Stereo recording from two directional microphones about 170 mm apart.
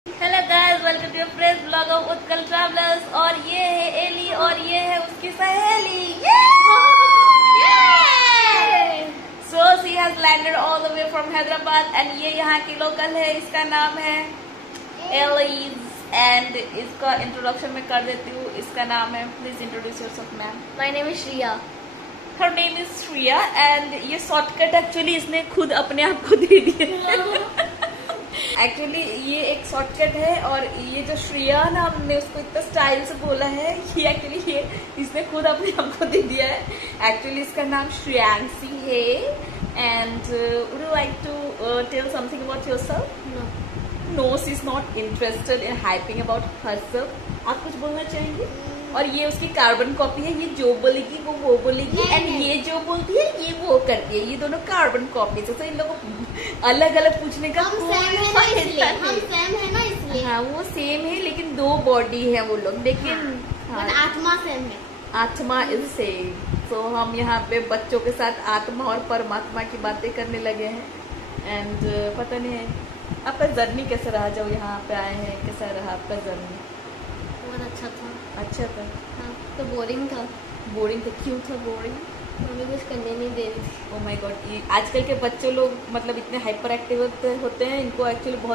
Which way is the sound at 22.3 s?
10° right (ahead or behind).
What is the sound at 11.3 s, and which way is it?
A woman's voice, 10° right (ahead or behind).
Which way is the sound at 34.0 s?
15° right (ahead or behind).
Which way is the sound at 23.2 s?
10° right (ahead or behind).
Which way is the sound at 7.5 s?
30° right (ahead or behind).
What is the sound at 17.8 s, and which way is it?
A woman's voice, 10° right (ahead or behind).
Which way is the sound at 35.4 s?
15° right (ahead or behind).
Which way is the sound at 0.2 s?
15° right (ahead or behind).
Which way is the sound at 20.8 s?
5° right (ahead or behind).